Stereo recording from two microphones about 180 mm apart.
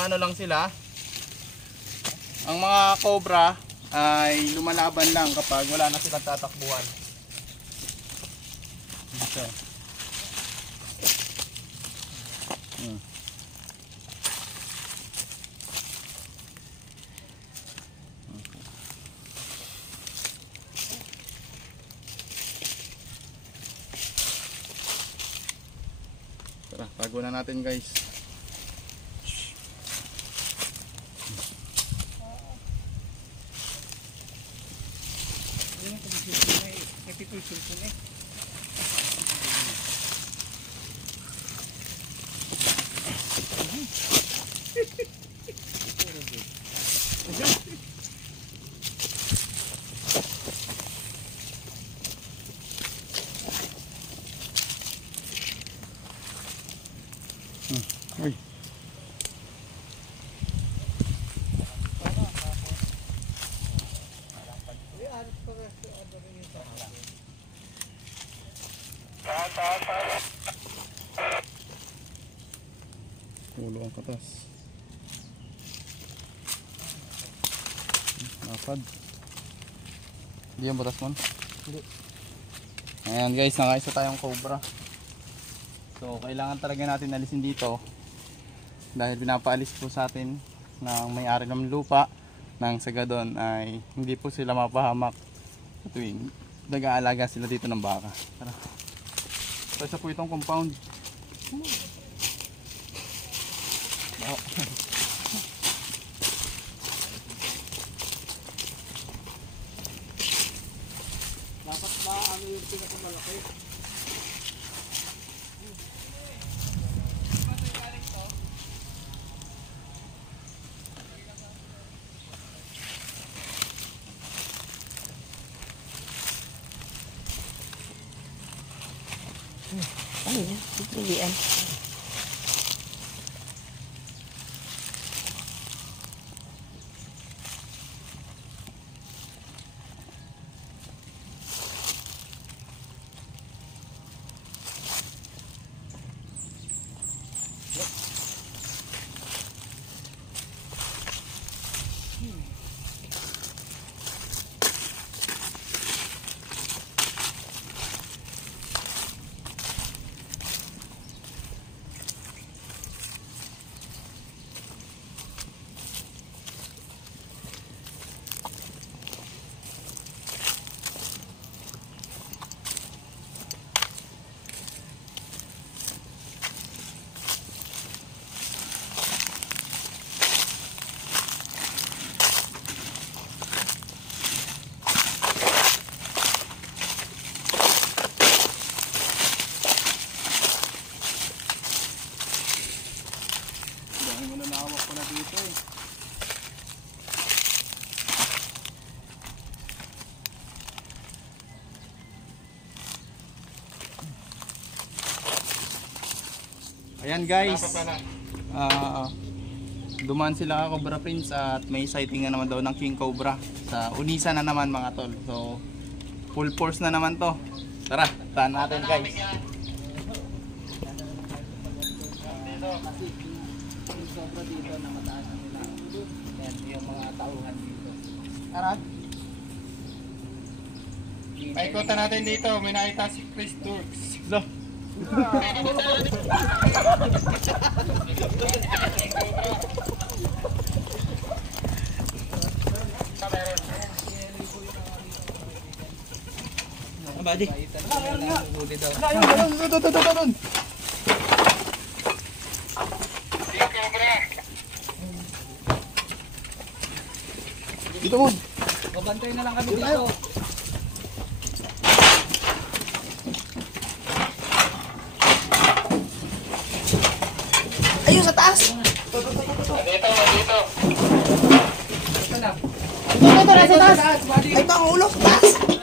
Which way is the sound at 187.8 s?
15° left (ahead or behind).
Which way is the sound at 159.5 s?
5° left (ahead or behind).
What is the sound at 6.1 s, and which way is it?
Speech, 10° right (ahead or behind).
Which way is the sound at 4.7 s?
20° left (ahead or behind).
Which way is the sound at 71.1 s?
Centre (ahead or behind).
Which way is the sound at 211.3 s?
5° left (ahead or behind).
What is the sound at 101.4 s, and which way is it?
Speech, 45° left (ahead or behind).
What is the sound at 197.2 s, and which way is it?
Crumpling, 15° left (ahead or behind).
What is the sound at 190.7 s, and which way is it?
Walk, 5° right (ahead or behind).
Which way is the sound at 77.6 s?
15° left (ahead or behind).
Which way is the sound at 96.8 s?
15° right (ahead or behind).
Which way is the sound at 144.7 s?
20° left (ahead or behind).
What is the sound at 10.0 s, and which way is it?
Crushing, centre (ahead or behind).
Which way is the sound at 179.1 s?
5° left (ahead or behind).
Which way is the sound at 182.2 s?
15° left (ahead or behind).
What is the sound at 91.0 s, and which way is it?
Speech, 15° right (ahead or behind).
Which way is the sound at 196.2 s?
Centre (ahead or behind).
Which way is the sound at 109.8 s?
40° left (ahead or behind).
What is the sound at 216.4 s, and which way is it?
Speech, 5° left (ahead or behind).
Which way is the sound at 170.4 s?
15° left (ahead or behind).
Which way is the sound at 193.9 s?
10° right (ahead or behind).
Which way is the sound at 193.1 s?
10° left (ahead or behind).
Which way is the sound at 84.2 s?
10° right (ahead or behind).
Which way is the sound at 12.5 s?
15° right (ahead or behind).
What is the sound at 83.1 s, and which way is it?
Speech, 30° right (ahead or behind).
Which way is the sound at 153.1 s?
20° left (ahead or behind).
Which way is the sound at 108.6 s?
35° left (ahead or behind).